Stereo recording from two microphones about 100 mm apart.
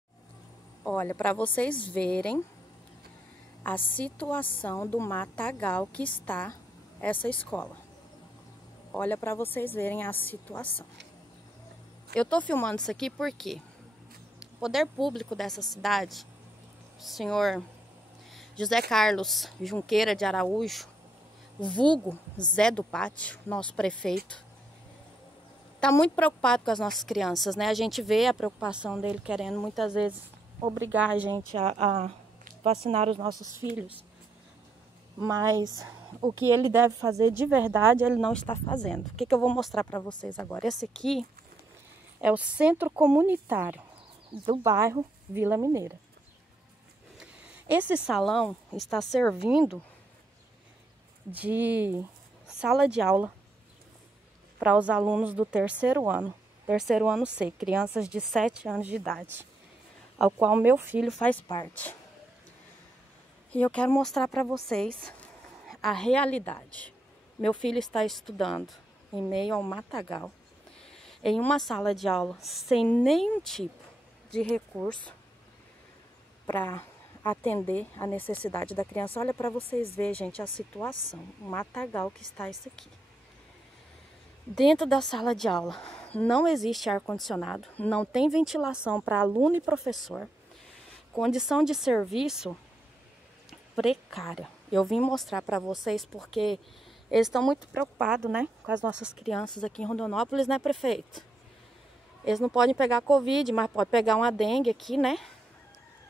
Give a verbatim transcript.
Olha, para vocês verem a situação do matagal que está essa escola. Olha para vocês verem a situação. Eu tô filmando isso aqui porque o poder público dessa cidade, o senhor José Carlos Junqueira de Araújo, vulgo Zé do Pátio, nosso prefeito, tá muito preocupado com as nossas crianças, né? A gente vê a preocupação dele querendo muitas vezes obrigar a gente a, a vacinar os nossos filhos. Mas o que ele deve fazer de verdade, ele não está fazendo. O que, que eu vou mostrar para vocês agora? Esse aqui é o centro comunitário do bairro Vila Mineira. Esse salão está servindo de sala de aula para os alunos do terceiro ano. Terceiro ano C, crianças de sete anos de idade, ao qual meu filho faz parte. E eu quero mostrar para vocês a realidade. Meu filho está estudando em meio ao matagal, em uma sala de aula sem nenhum tipo de recurso para atender a necessidade da criança. Olha para vocês verem, gente, a situação, o matagal que está isso aqui. Dentro da sala de aula não existe ar-condicionado, não tem ventilação para aluno e professor, condição de serviço precária. Eu vim mostrar para vocês porque eles estão muito preocupados, né, com as nossas crianças aqui em Rondonópolis, né, prefeito? Eles não podem pegar Covid, mas pode pegar uma dengue aqui, né?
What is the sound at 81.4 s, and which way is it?
Speech, 20° left (ahead or behind).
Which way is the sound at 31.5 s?
80° right.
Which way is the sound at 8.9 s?
20° left (ahead or behind).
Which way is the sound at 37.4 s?
20° right (ahead or behind).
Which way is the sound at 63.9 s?
5° left (ahead or behind).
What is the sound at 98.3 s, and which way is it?
Speech, 15° right (ahead or behind).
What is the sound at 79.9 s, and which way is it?
A woman's voice, 15° left (ahead or behind).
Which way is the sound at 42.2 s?
10° right (ahead or behind).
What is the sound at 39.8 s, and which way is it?
Speech, 25° left (ahead or behind).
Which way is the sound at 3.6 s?
15° left (ahead or behind).